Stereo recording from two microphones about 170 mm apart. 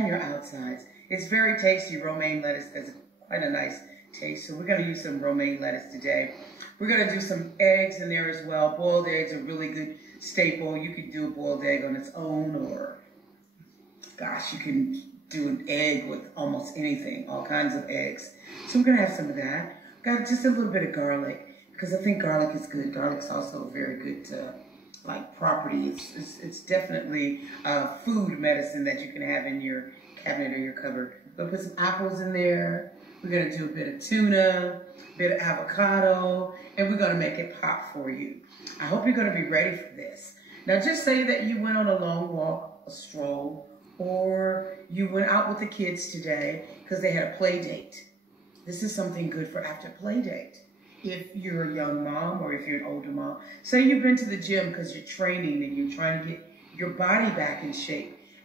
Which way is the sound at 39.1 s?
20° left (ahead or behind).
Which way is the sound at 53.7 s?
20° left (ahead or behind).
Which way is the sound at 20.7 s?
20° left (ahead or behind).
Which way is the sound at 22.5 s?
35° left (ahead or behind).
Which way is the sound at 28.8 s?
20° left (ahead or behind).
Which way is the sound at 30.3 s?
20° left (ahead or behind).